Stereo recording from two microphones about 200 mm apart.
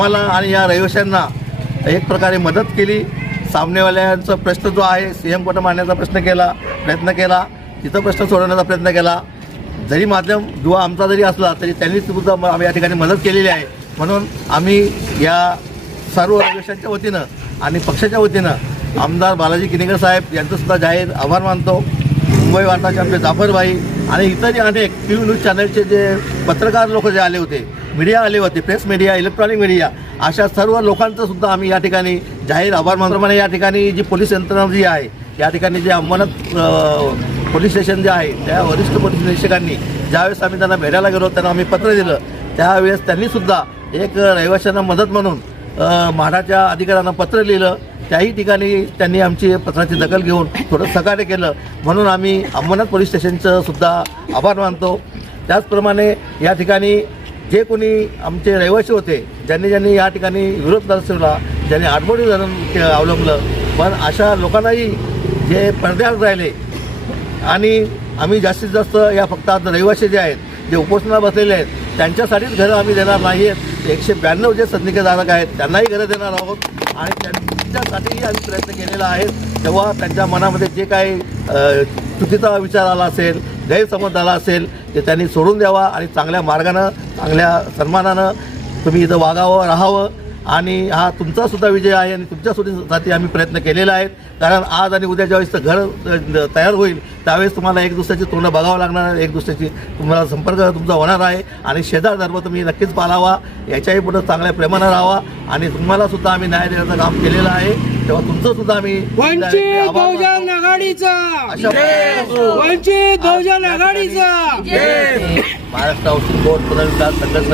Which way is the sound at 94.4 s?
5° left (ahead or behind).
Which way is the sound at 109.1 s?
40° left (ahead or behind).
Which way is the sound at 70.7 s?
5° left (ahead or behind).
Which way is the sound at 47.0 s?
5° left (ahead or behind).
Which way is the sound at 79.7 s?
5° left (ahead or behind).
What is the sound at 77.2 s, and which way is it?
Speech, 55° right (ahead or behind).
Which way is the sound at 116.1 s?
Centre (ahead or behind).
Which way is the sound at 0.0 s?
5° left (ahead or behind).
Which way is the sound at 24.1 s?
Centre (ahead or behind).